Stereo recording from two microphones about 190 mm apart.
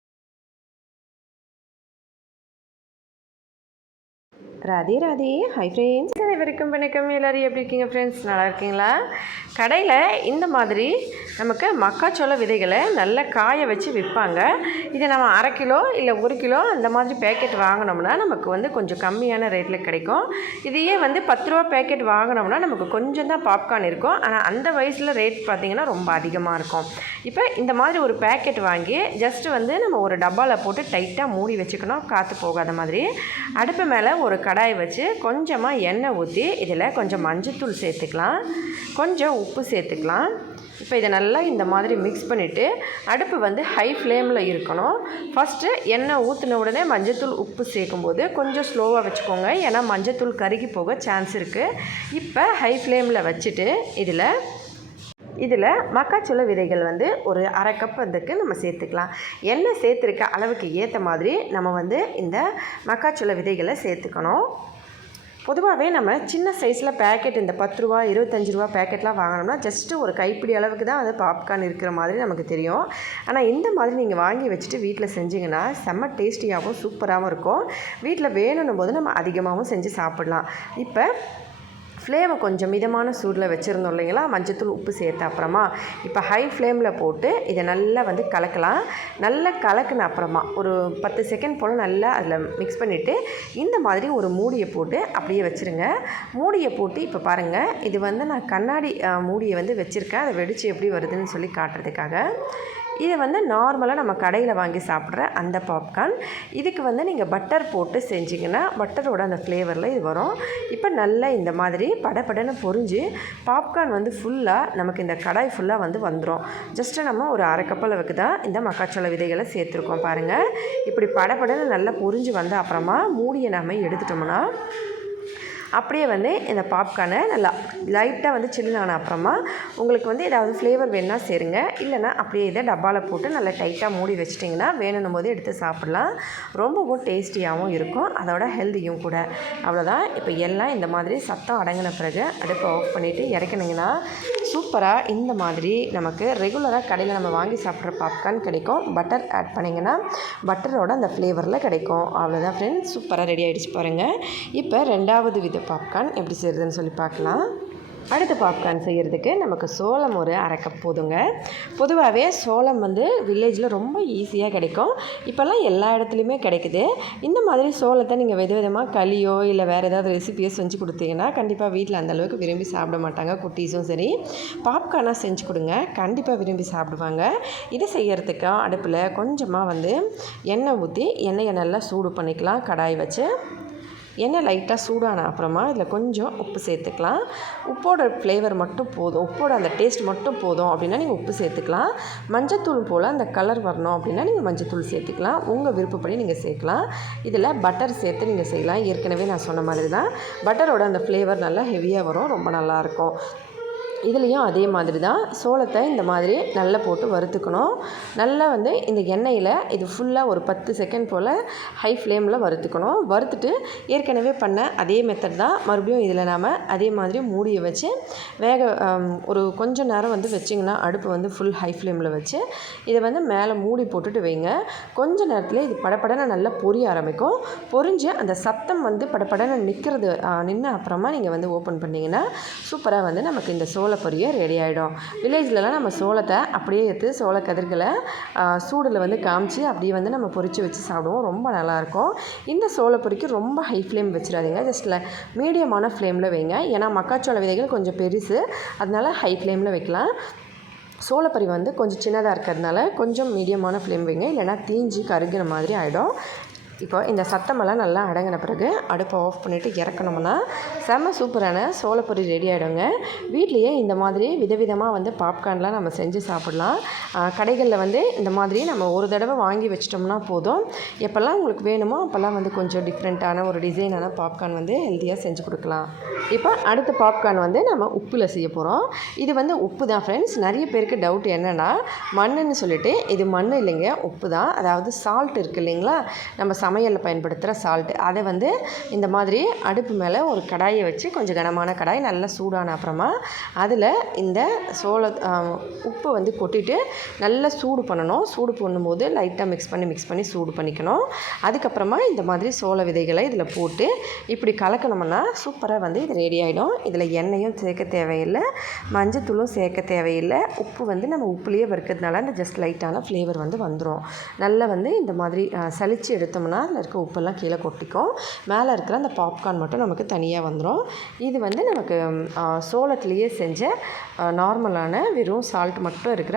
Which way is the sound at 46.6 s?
15° right (ahead or behind).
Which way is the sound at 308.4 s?
10° right (ahead or behind).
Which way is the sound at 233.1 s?
25° right (ahead or behind).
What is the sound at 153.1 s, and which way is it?
A woman's voice, 35° right (ahead or behind).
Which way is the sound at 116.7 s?
10° right (ahead or behind).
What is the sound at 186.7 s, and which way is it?
A woman's voice, 30° right (ahead or behind).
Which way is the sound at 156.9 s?
30° right (ahead or behind).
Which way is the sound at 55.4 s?
15° right (ahead or behind).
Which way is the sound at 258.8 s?
35° right (ahead or behind).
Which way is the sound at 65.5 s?
25° right (ahead or behind).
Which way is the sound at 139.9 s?
25° right (ahead or behind).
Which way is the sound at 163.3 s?
25° right (ahead or behind).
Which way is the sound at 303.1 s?
15° right (ahead or behind).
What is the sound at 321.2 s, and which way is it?
A woman's voice, 20° right (ahead or behind).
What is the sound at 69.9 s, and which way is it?
A woman's voice, 25° right (ahead or behind).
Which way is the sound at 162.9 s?
25° right (ahead or behind).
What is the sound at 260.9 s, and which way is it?
A woman's voice, 15° right (ahead or behind).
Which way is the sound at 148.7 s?
5° right (ahead or behind).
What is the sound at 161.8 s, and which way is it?
A woman's voice, 20° right (ahead or behind).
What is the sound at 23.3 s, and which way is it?
A woman's voice, 10° right (ahead or behind).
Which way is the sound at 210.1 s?
20° right (ahead or behind).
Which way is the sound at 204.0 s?
25° right (ahead or behind).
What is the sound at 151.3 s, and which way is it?
A woman's voice, 20° right (ahead or behind).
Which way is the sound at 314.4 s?
20° right (ahead or behind).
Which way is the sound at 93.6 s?
15° right (ahead or behind).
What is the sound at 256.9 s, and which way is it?
A woman's voice, 20° right (ahead or behind).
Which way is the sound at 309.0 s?
5° left (ahead or behind).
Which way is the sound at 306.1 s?
25° right (ahead or behind).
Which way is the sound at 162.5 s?
40° right (ahead or behind).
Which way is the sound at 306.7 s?
5° right (ahead or behind).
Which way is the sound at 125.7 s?
10° right (ahead or behind).